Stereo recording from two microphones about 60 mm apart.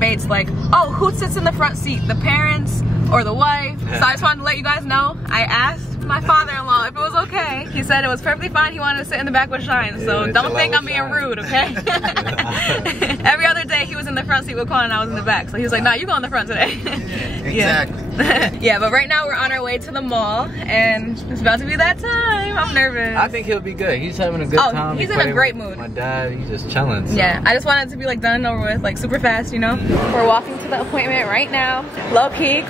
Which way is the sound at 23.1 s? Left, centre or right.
Right.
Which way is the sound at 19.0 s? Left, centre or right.
Centre.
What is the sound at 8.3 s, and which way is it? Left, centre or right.
A woman's voice, centre.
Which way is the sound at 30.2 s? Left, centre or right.
Left.